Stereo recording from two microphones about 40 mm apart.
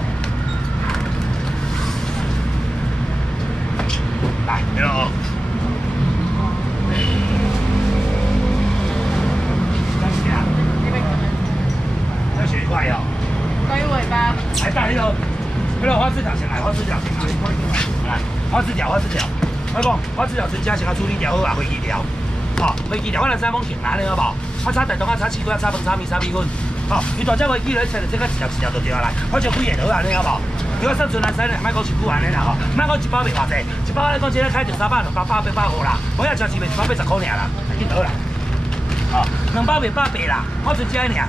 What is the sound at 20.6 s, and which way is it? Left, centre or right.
Speech, left.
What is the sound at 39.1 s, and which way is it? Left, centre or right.
Speech, left.